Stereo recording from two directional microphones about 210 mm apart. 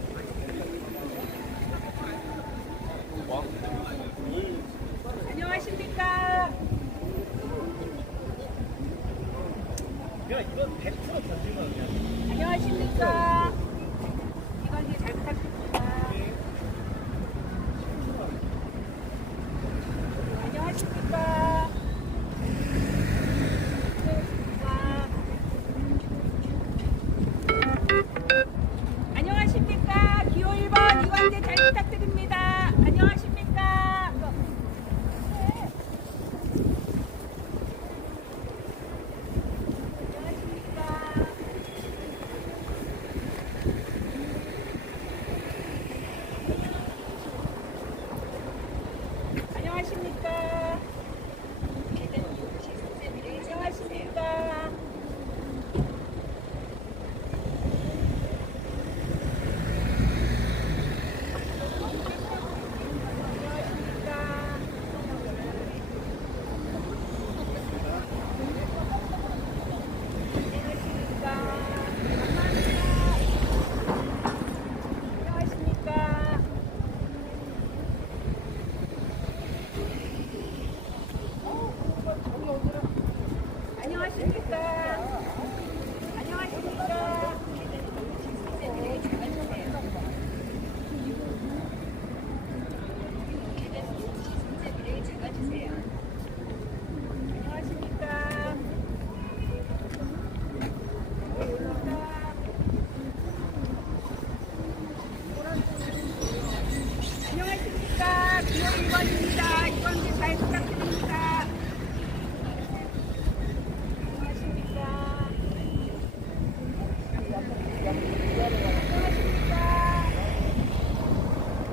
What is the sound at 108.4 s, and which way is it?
Vehicle, 50° right (ahead or behind).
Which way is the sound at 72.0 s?
50° right (ahead or behind).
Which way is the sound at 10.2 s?
55° right (ahead or behind).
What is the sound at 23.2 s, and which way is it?
Vehicle, 55° right (ahead or behind).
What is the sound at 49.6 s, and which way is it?
Vehicle, centre (ahead or behind).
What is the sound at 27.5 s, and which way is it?
Music, 50° right (ahead or behind).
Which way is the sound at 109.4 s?
Centre (ahead or behind).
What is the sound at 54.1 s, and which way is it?
Vehicle, centre (ahead or behind).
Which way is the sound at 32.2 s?
Centre (ahead or behind).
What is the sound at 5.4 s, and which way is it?
Vehicle, centre (ahead or behind).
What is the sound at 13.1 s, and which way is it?
Boat, centre (ahead or behind).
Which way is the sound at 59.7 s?
45° right (ahead or behind).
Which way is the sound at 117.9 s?
45° right (ahead or behind).